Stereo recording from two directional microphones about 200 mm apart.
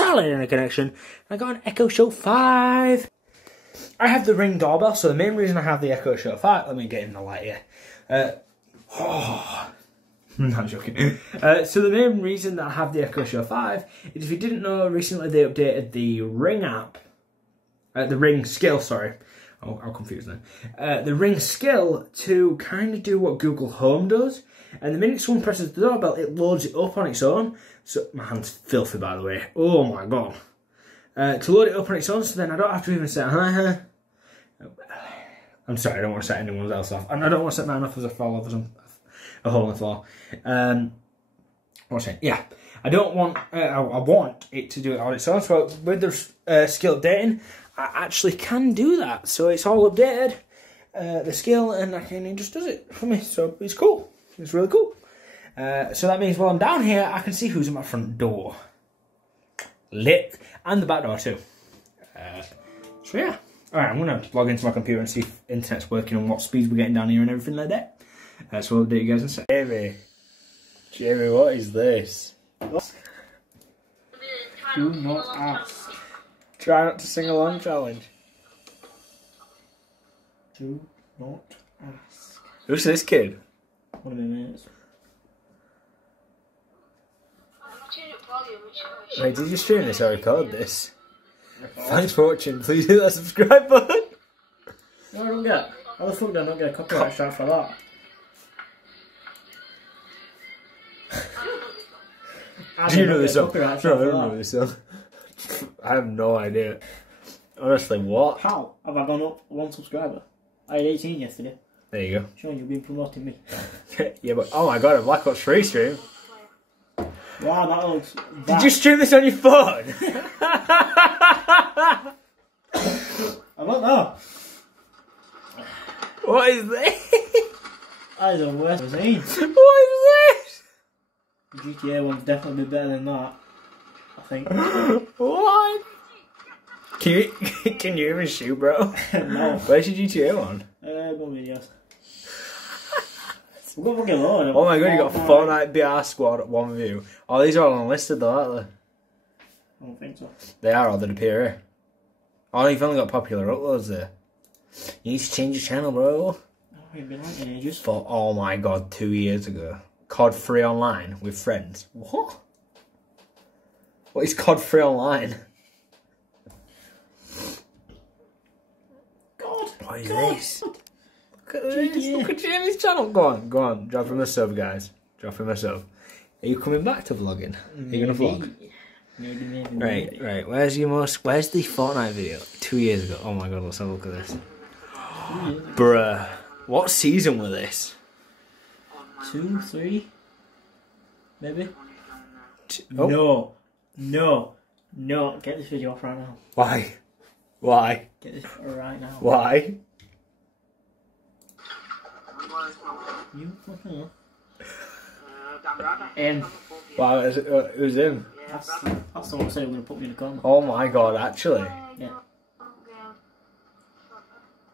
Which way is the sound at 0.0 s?
5° right (ahead or behind).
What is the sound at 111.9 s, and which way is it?
Speech, 5° right (ahead or behind).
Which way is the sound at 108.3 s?
45° left (ahead or behind).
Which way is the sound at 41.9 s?
Centre (ahead or behind).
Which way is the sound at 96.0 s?
60° left (ahead or behind).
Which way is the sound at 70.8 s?
25° right (ahead or behind).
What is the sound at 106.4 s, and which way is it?
A man's voice, centre (ahead or behind).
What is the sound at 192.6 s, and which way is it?
Speech, 5° left (ahead or behind).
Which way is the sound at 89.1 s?
15° left (ahead or behind).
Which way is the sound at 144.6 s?
Centre (ahead or behind).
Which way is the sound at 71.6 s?
25° right (ahead or behind).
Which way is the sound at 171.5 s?
15° left (ahead or behind).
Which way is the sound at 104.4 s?
15° left (ahead or behind).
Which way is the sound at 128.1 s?
55° left (ahead or behind).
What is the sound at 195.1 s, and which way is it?
Speech, 55° left (ahead or behind).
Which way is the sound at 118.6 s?
5° right (ahead or behind).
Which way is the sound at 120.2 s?
10° right (ahead or behind).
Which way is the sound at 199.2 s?
15° right (ahead or behind).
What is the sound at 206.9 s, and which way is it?
A man's voice, 25° right (ahead or behind).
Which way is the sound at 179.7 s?
Centre (ahead or behind).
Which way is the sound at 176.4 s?
35° left (ahead or behind).